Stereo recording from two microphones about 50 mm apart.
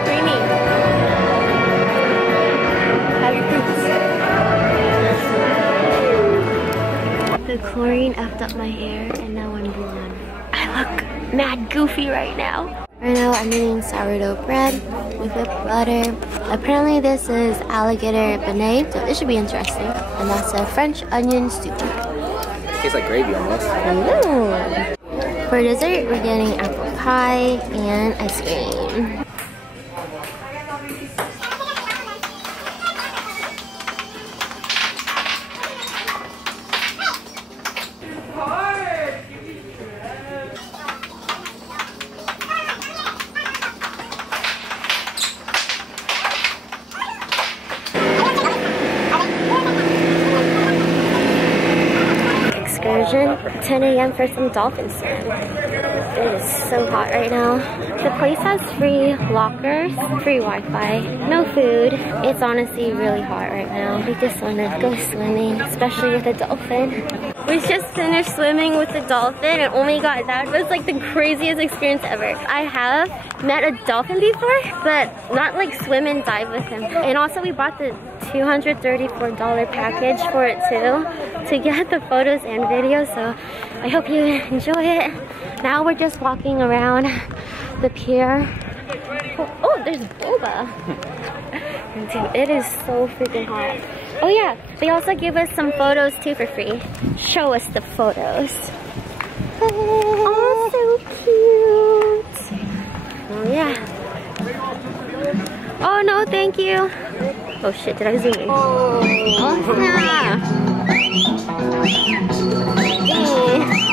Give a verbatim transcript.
Queenie. The chlorine effed up my hair and now I'm blonde. I look mad goofy right now. Right now I'm eating sourdough bread with whipped butter. Apparently this is alligator beignet, so it should be interesting. And that's a French onion soup. Tastes like gravy almost. Ooh. For dessert, we're getting apple pie and ice cream. ten A M for some dolphin swim. It is so hot right now. The place has free lockers, free Wi-Fi, no food. It's honestly really hot right now. We just want to go swimming, especially with a dolphin. We just finished swimming with the dolphin and oh my god, that was like the craziest experience ever. I have met a dolphin before, but not like swim and dive with him. And also we bought the two hundred thirty-four dollar package for it too, to get the photos and videos, so I hope you enjoy it. Now we're just walking around the pier. Oh, oh there's boba. Dude, it is so freaking hot. Oh yeah, they also give us some photos too for free. Show us the photos. Oh, so cute. Oh yeah. Oh no, thank you. Oh shit, did I zoom in? Oh, oh snap.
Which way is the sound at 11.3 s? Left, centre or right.
Centre.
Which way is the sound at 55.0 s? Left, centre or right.
Right.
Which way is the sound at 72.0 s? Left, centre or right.
Left.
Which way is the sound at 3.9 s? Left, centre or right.
Centre.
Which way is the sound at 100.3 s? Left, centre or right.
Right.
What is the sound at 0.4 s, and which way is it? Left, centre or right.
Music, left.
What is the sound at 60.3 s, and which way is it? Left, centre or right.
A woman's voice, right.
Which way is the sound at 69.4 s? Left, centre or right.
Centre.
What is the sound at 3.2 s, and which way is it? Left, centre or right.
Music, centre.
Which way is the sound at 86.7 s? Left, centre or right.
Right.